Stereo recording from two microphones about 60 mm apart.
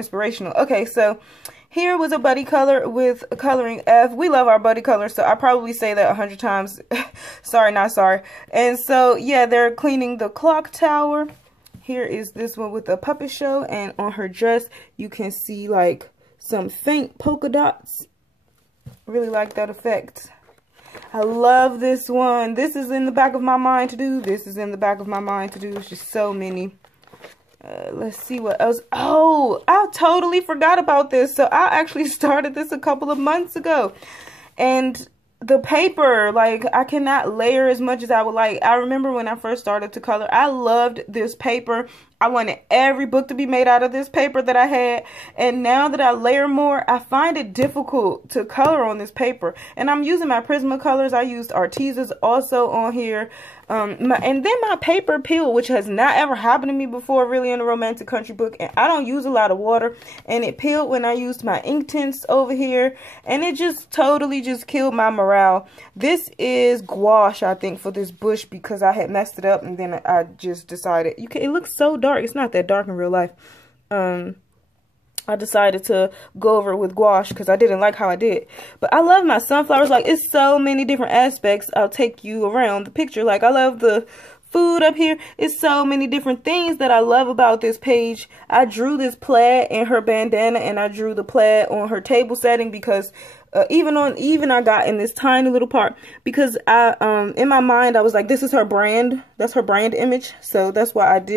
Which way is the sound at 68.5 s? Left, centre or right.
Right.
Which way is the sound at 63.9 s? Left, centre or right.
Centre.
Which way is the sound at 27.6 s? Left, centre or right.
Right.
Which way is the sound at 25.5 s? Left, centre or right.
Right.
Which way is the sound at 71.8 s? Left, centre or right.
Centre.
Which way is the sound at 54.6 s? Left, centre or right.
Centre.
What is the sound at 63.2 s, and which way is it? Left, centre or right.
Speech, left.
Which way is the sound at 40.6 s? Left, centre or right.
Right.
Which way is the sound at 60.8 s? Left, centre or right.
Left.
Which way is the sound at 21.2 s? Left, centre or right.
Right.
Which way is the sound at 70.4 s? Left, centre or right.
Centre.